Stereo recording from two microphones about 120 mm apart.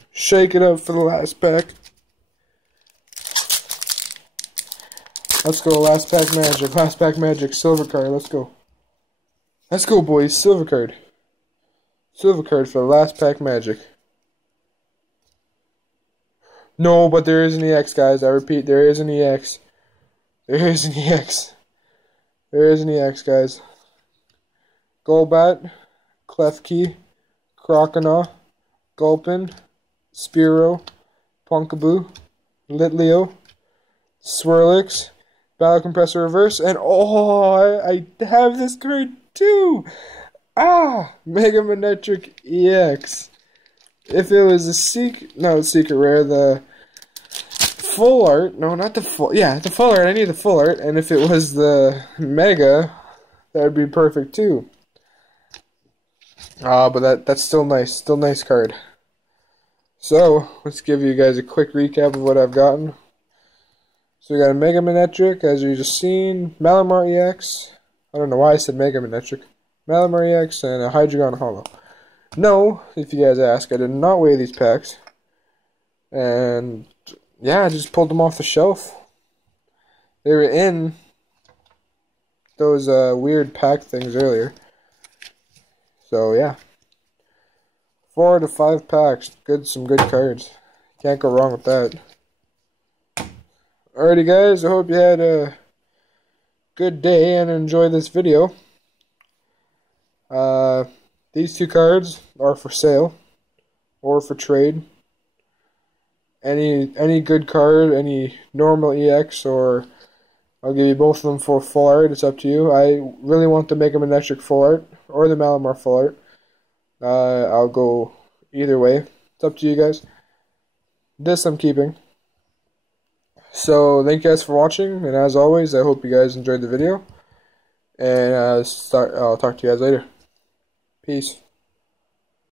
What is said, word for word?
Shake it up for the last pack. Let's go, last pack magic, last pack magic, silver card, let's go. Let's go, boys, silver card. Silver card for the last pack magic. No, but there is an E X, guys, I repeat, there is an E X. There is an E X. There is an E X, guys. Golbat, Klefki, Croconaw, Gulpin, Spearow, Punkaboo, Litleo, Swirlix, Battle Compressor Reverse, and oh, I, I have this card too! Ah! Mega Manectric E X. If it was a secret, no, secret rare, the full art, no, not the full, yeah, the full art, I need the full art, and if it was the Mega, that would be perfect too. Ah, uh, but that that's still nice, still nice card. So, let's give you guys a quick recap of what I've gotten. So we got a Mega Manectric, as you just seen, Malamar E X, I don't know why I said Mega Manectric, Malamar E X, and a Hydreigon Holo. No, if you guys ask, I did not weigh these packs, and yeah, I just pulled them off the shelf. They were in those uh, weird pack things earlier. So yeah, four to five packs, good, some good cards. Can't go wrong with that. Alrighty, guys, I hope you had a good day and enjoyed this video. Uh, these two cards are for sale or for trade. Any any good card, any normal E X, or I'll give you both of them for full art. It's up to you. I really want the Mega Manectric full art or the Malamar full art. Uh, I'll go either way. It's up to you guys. This I'm keeping. So thank you guys for watching, and as always, I hope you guys enjoyed the video. And uh, start, I'll talk to you guys later. Peace.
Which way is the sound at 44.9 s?
60° left (ahead or behind).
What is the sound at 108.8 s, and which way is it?
Speech, 60° right (ahead or behind).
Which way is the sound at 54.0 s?
30° left (ahead or behind).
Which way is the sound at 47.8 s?
55° left (ahead or behind).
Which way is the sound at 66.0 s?
45° left (ahead or behind).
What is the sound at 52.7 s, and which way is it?
Speech, 15° right (ahead or behind).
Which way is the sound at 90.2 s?
65° left (ahead or behind).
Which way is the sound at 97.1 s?
60° right (ahead or behind).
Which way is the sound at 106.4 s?
60° right (ahead or behind).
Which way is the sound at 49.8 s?
55° left (ahead or behind).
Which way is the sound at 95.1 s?
60° right (ahead or behind).